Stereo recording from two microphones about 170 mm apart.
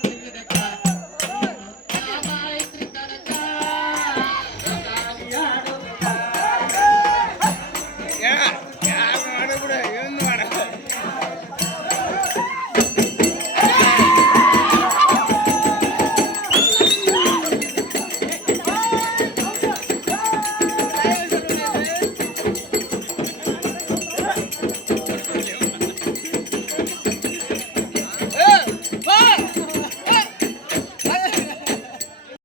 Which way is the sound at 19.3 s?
60° left (ahead or behind).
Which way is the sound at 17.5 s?
60° left (ahead or behind).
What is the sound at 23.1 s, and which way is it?
Music, 50° left (ahead or behind).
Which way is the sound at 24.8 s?
60° left (ahead or behind).